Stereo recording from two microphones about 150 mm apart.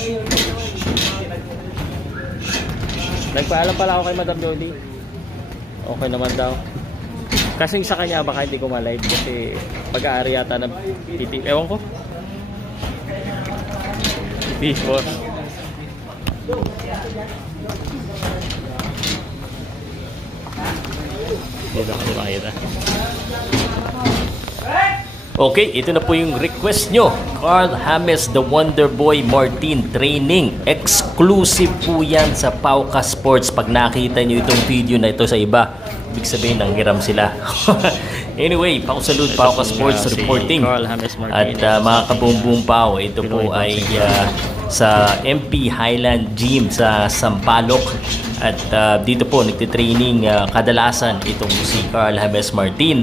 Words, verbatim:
Nagpaalam pala ako kay Madam Jody. Okay naman daw. Kasing sa kanya baka hindi ko ma-live kasi pag-aari yata ng P T. Ewan ko. P T boss. Dito ako makita. Okay, ito na po yung request nyo. Carl James The Wonder Boy Martin Training. Exclusive po yan sa Pauka Sports. Pag nakita nyo itong video na ito sa iba, ibig sabihin nanghiram sila. Anyway, Pausalud Pauka Sports uh, reporting. Si at uh, mga kabumbong pao, ito po ay uh, sa M P Highland Gym sa Sampaloc. At uh, dito po nagtitraining uh, kadalasan itong si Carl James Martin.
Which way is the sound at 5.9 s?
25° left (ahead or behind).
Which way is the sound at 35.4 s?
Centre (ahead or behind).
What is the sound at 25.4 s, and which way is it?
Speech, centre (ahead or behind).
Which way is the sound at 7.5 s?
20° left (ahead or behind).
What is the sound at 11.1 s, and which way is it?
Speech, 10° left (ahead or behind).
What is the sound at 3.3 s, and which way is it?
Speech, 25° left (ahead or behind).